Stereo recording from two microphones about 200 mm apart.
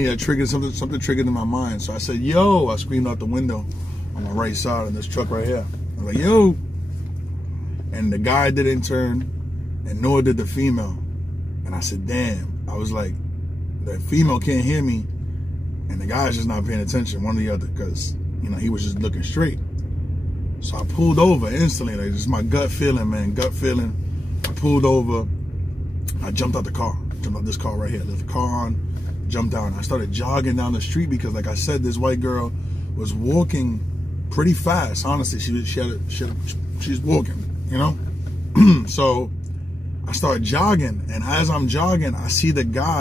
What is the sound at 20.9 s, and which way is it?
Speech, 5° left (ahead or behind).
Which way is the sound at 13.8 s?
10° left (ahead or behind).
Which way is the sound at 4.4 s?
10° left (ahead or behind).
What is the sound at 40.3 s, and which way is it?
Speech, 10° left (ahead or behind).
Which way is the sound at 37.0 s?
10° left (ahead or behind).